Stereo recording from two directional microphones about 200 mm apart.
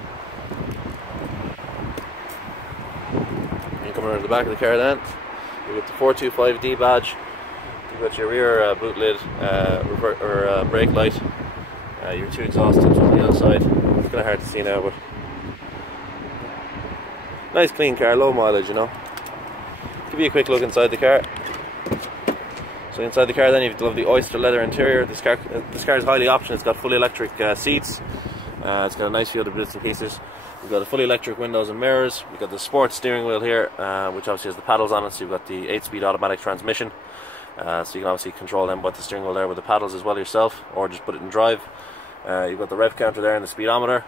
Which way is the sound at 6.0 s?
5° left (ahead or behind).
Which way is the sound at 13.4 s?
5° right (ahead or behind).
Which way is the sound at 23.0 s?
5° right (ahead or behind).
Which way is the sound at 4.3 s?
Centre (ahead or behind).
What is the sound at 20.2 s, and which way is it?
Speech, 5° right (ahead or behind).